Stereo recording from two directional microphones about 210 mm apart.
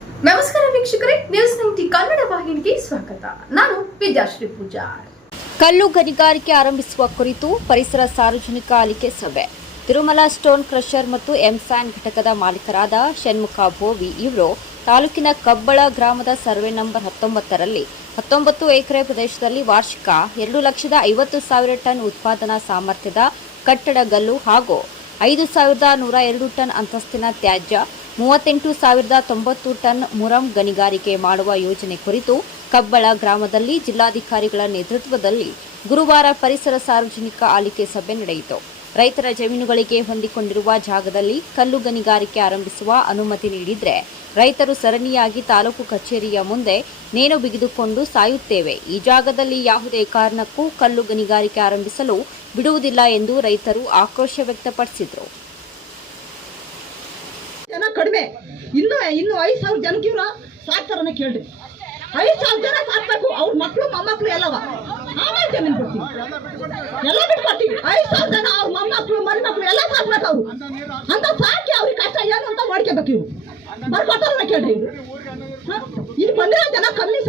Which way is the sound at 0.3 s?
Centre (ahead or behind).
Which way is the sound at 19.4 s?
35° left (ahead or behind).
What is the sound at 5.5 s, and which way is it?
A woman's voice, 40° left (ahead or behind).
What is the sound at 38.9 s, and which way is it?
A woman's voice, 40° left (ahead or behind).